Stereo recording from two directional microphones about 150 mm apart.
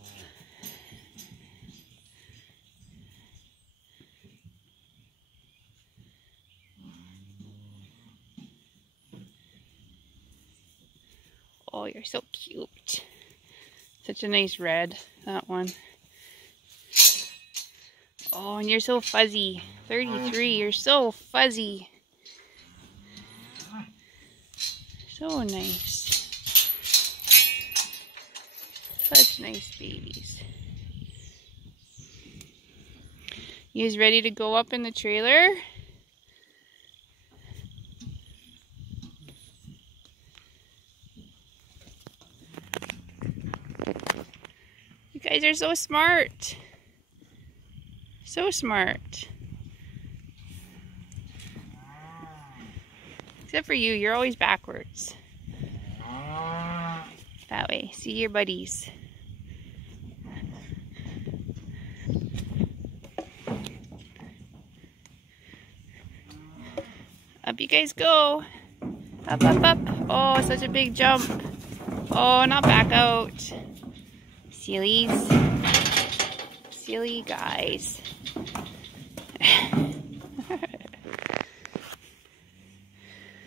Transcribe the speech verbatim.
Oh, you're so cute. Such a nice red, that one. Oh, and you're so fuzzy. thirty-three, you're so fuzzy. So nice. Such nice babies. You guys ready to go up in the trailer? You guys are so smart. So smart. Except for you, you're always backwards. That way. See your buddies. Up you guys go. Up, up, up. Oh, such a big jump. Oh, not back out. Sillies. Silly guys.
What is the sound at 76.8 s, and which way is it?
Speech, 5° left (ahead or behind).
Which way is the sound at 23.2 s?
90° left.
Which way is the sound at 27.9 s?
90° left.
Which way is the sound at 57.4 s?
10° left (ahead or behind).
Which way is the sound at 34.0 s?
15° left (ahead or behind).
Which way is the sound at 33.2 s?
5° left (ahead or behind).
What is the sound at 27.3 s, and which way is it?
Music, 90° left.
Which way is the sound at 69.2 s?
Centre (ahead or behind).